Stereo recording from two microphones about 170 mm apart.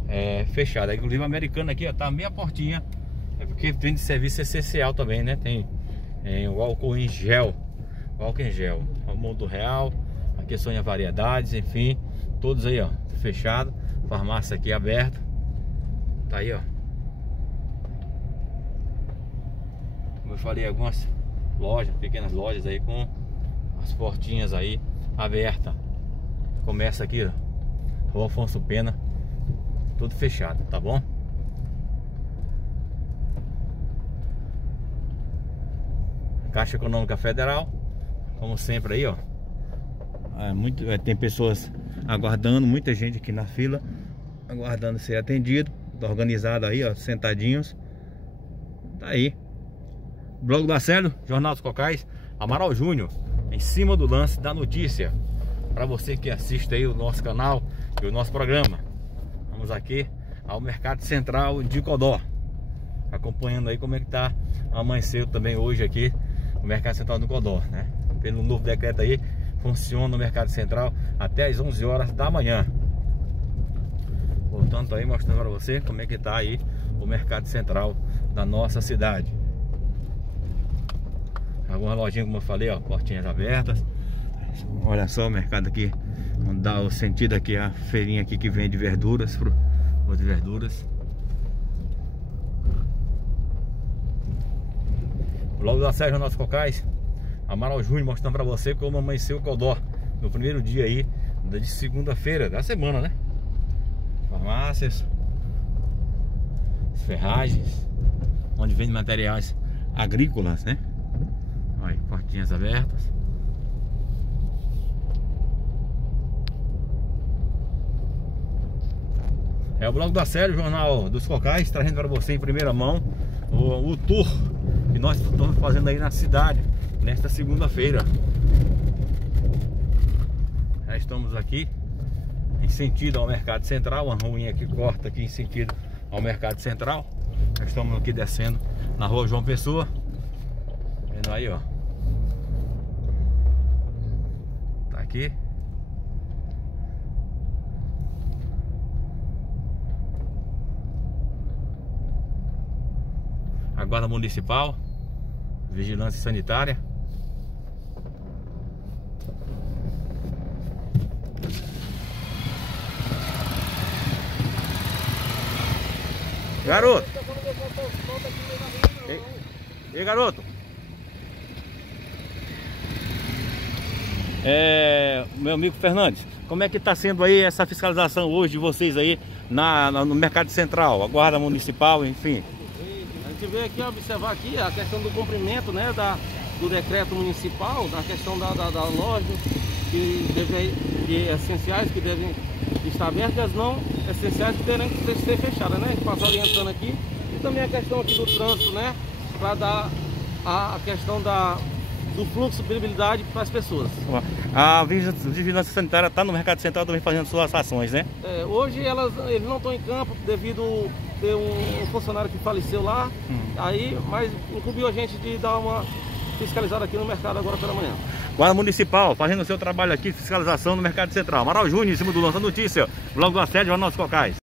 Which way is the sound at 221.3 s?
15° left (ahead or behind).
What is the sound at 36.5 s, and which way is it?
Speech, 15° left (ahead or behind).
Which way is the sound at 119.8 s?
10° left (ahead or behind).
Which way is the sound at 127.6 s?
30° left (ahead or behind).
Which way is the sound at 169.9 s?
20° left (ahead or behind).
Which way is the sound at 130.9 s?
20° left (ahead or behind).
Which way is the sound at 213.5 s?
5° right (ahead or behind).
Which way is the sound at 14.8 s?
5° left (ahead or behind).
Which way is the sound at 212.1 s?
10° left (ahead or behind).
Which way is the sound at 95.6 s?
15° left (ahead or behind).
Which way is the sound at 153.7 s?
35° left (ahead or behind).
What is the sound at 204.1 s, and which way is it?
Speech, 25° left (ahead or behind).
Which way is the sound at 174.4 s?
35° left (ahead or behind).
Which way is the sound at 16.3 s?
10° left (ahead or behind).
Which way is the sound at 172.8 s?
70° left (ahead or behind).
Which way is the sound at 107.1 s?
25° left (ahead or behind).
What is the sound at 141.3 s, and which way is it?
Speech, 25° left (ahead or behind).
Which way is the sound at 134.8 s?
10° left (ahead or behind).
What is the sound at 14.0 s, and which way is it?
Speech, 25° left (ahead or behind).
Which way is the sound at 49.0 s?
5° left (ahead or behind).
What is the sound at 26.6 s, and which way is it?
Speech, 15° right (ahead or behind).